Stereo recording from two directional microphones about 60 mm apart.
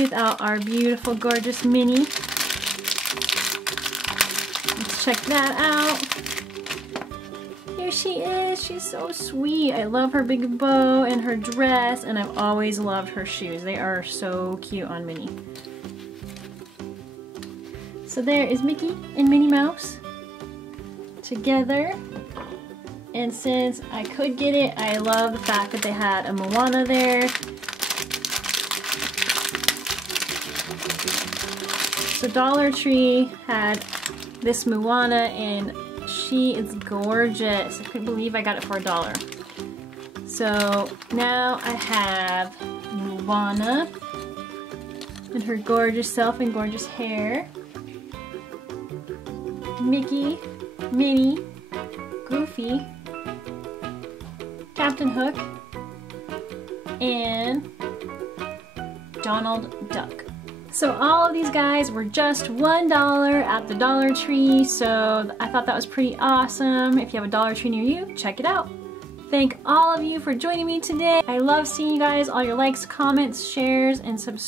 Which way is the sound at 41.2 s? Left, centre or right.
Right.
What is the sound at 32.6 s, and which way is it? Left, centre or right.
Speech, right.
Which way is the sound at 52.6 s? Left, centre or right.
Right.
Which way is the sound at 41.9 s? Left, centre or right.
Right.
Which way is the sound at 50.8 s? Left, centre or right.
Centre.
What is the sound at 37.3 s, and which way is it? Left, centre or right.
Speech, right.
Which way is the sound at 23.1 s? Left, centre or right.
Right.